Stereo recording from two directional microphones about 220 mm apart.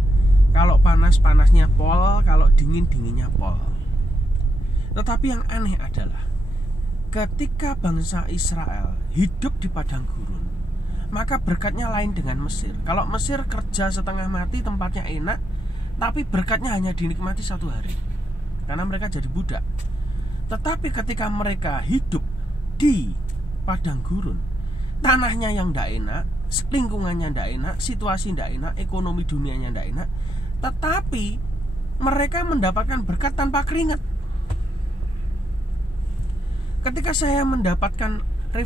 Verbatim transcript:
Kalau panas panasnya pol, kalau dingin dinginnya pol. Tetapi yang aneh adalah ketika bangsa Israel hidup di padang gurun, maka berkatnya lain dengan Mesir. Kalau Mesir kerja setengah mati, tempatnya enak, tapi berkatnya hanya dinikmati satu hari karena mereka jadi budak. Tetapi ketika mereka hidup di padang gurun, tanahnya yang tidak enak, lingkungannya tidak enak, situasi tidak enak, ekonomi dunianya tidak enak, tetapi mereka mendapatkan berkat tanpa keringat. Ketika saya mendapatkan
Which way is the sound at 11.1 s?
20° left (ahead or behind).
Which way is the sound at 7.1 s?
20° left (ahead or behind).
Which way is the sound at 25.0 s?
20° left (ahead or behind).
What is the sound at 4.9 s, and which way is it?
Speech, 20° left (ahead or behind).